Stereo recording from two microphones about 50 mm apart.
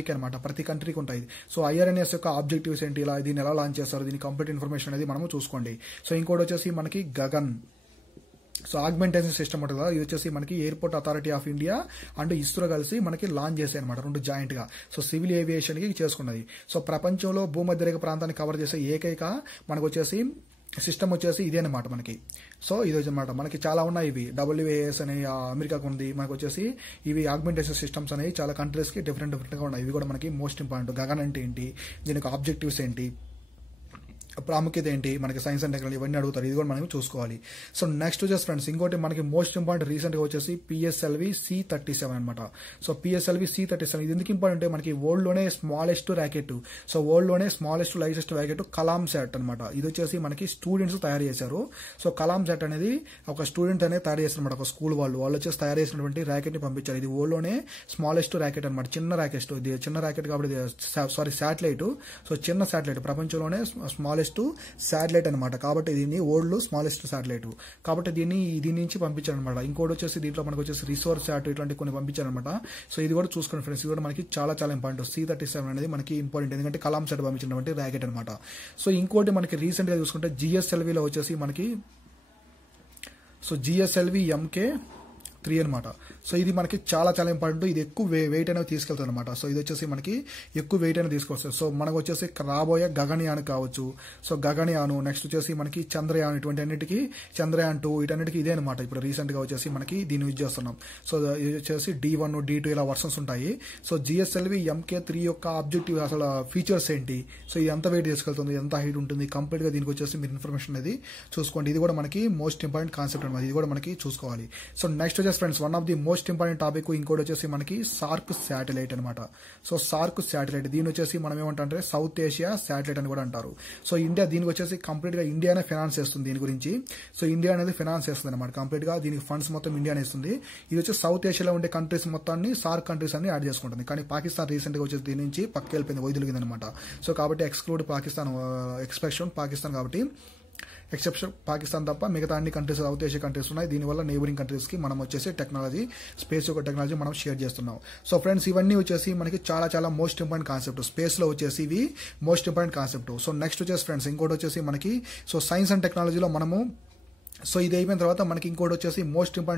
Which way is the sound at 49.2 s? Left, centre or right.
Right.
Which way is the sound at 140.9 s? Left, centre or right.
Right.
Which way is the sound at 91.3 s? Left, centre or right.
Right.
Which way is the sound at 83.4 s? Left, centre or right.
Right.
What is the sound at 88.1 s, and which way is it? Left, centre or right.
Speech, centre.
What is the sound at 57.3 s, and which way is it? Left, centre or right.
Speech, right.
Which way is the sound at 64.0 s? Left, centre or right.
Right.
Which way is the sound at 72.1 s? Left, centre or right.
Right.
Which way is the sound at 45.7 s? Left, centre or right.
Right.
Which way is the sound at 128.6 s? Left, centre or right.
Right.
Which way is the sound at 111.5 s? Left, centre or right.
Centre.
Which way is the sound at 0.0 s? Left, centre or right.
Right.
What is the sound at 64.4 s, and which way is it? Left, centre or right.
Speech, right.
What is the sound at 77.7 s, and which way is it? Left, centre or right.
Speech, centre.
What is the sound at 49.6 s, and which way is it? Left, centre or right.
Speech, right.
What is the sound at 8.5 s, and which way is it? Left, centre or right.
Speech, right.